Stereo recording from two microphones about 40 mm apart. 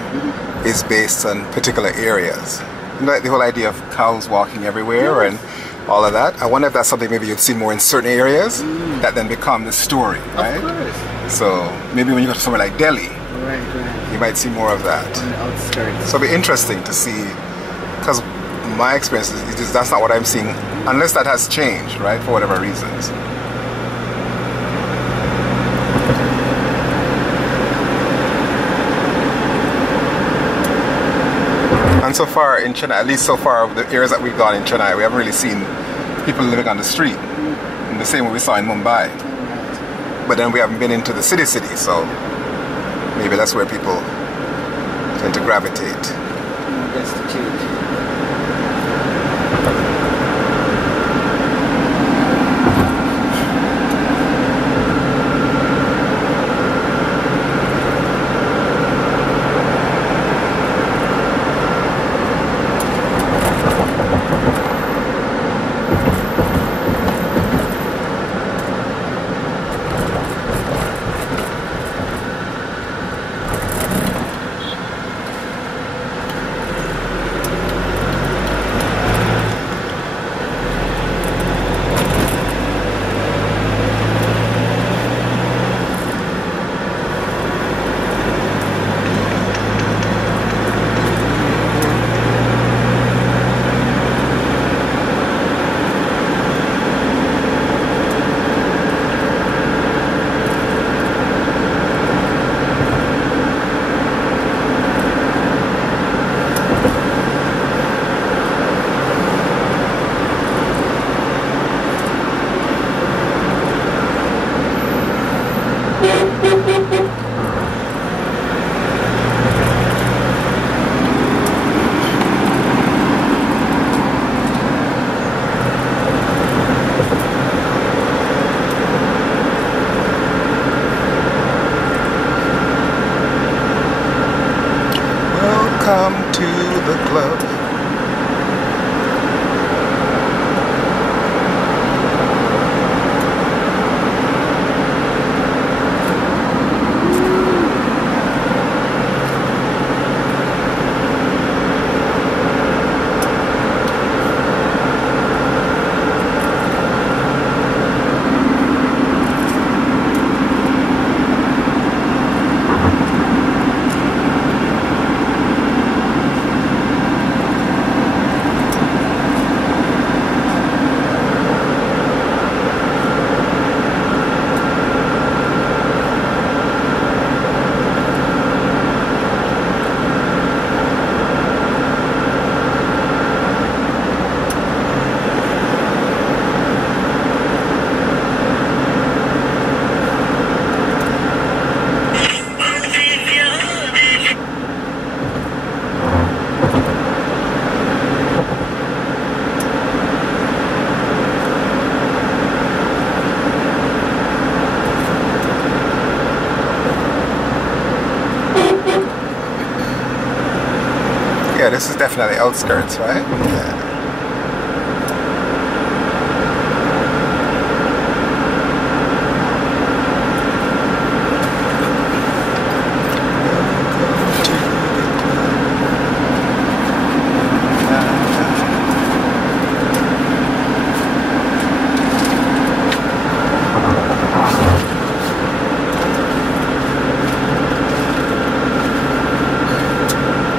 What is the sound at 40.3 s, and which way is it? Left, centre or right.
Speech, centre.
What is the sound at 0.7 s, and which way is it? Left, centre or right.
Speech, centre.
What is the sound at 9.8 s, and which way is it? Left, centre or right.
Speech, left.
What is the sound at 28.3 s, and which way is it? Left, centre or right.
Vehicle, centre.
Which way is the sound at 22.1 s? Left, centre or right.
Centre.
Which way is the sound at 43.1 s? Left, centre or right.
Centre.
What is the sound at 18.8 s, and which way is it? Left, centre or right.
Speech, centre.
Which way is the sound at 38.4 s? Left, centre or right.
Centre.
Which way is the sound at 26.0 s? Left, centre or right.
Centre.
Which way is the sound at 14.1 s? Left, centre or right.
Centre.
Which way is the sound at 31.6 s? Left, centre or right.
Centre.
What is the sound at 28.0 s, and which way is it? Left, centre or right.
Vehicle, centre.